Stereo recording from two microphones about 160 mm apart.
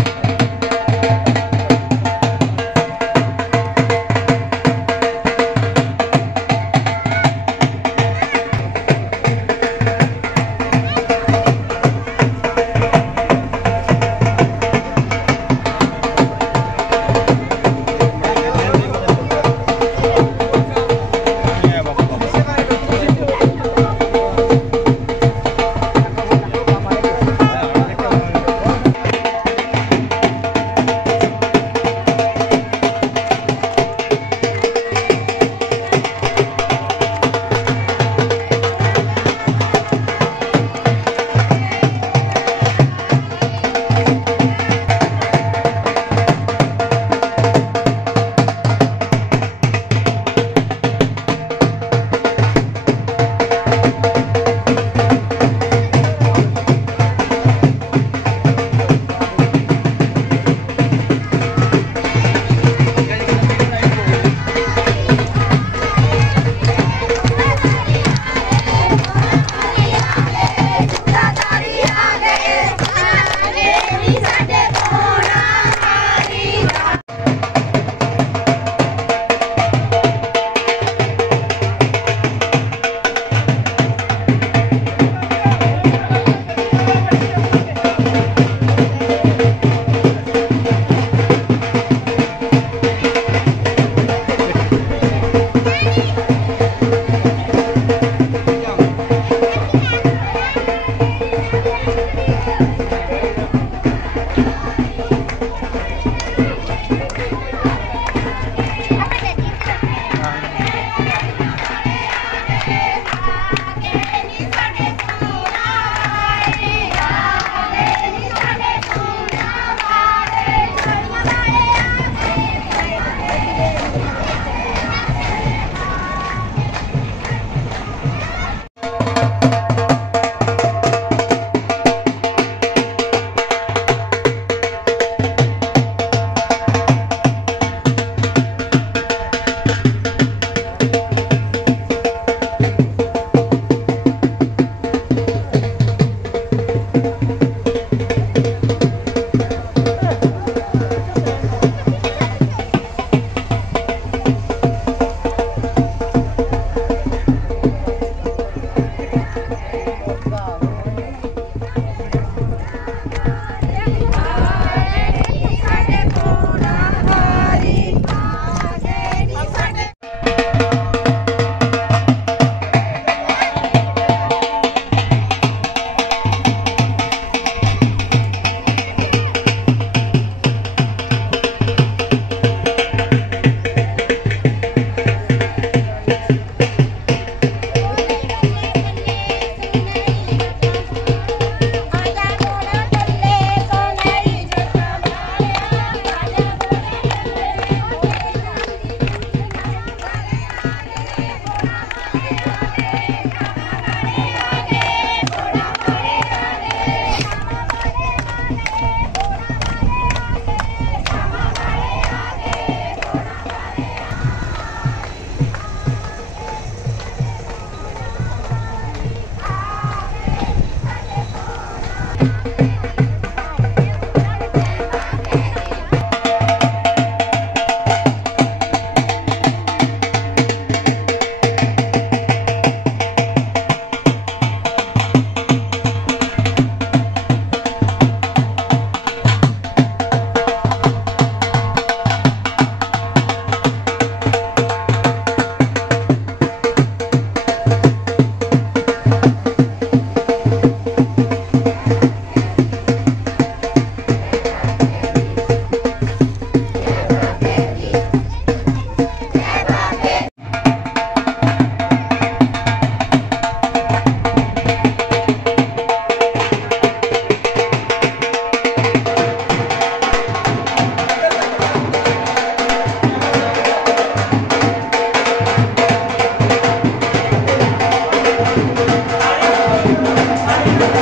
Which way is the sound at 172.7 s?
75° left (ahead or behind).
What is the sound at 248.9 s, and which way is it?
Music, 15° right (ahead or behind).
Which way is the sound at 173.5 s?
35° left (ahead or behind).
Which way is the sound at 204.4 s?
5° left (ahead or behind).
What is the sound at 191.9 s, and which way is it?
Music, 5° right (ahead or behind).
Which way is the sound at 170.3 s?
10° left (ahead or behind).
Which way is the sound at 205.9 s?
15° left (ahead or behind).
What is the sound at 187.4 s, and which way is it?
Music, 40° left (ahead or behind).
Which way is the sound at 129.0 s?
5° left (ahead or behind).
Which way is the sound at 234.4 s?
40° left (ahead or behind).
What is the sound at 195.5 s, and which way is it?
Music, 45° left (ahead or behind).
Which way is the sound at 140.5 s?
30° left (ahead or behind).